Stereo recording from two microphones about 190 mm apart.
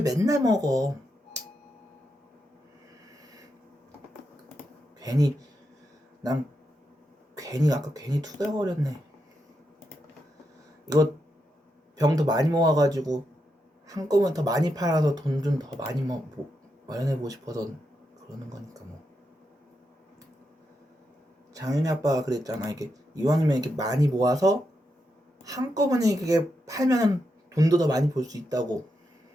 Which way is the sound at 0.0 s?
20° right (ahead or behind).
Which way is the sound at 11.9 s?
20° right (ahead or behind).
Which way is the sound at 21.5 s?
20° right (ahead or behind).